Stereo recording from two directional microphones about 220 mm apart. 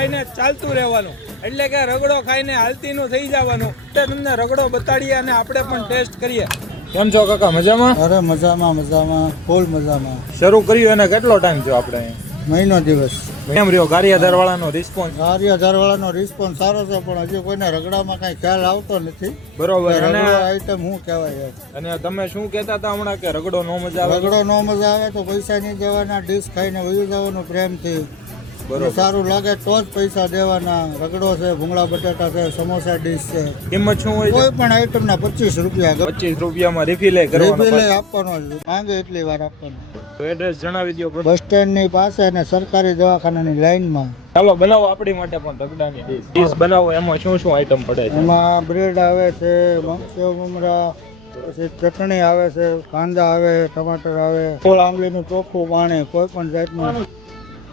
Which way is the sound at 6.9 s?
25° left (ahead or behind).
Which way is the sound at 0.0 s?
55° left (ahead or behind).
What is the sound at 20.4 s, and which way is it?
Speech, 50° left (ahead or behind).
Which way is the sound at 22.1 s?
5° left (ahead or behind).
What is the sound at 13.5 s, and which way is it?
Speech, 15° left (ahead or behind).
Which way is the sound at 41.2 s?
35° left (ahead or behind).